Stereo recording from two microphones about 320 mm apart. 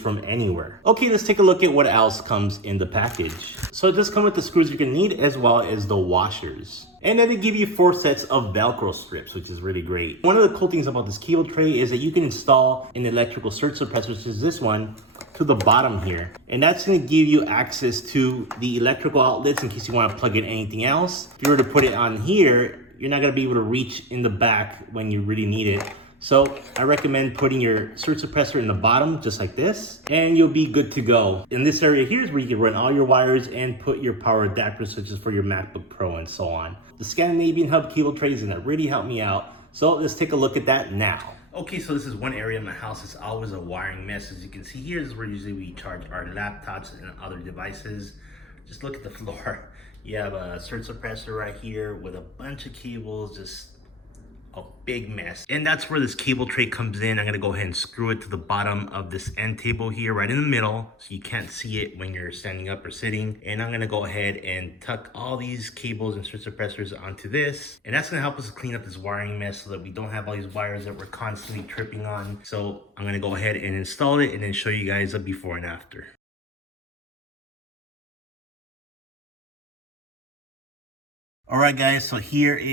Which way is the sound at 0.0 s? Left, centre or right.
Centre.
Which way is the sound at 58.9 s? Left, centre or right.
Centre.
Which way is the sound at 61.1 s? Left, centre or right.
Centre.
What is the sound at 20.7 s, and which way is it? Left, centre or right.
Speech, centre.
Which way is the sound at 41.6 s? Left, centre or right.
Centre.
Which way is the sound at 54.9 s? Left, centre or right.
Centre.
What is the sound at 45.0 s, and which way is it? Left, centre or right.
Speech, centre.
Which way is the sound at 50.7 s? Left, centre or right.
Centre.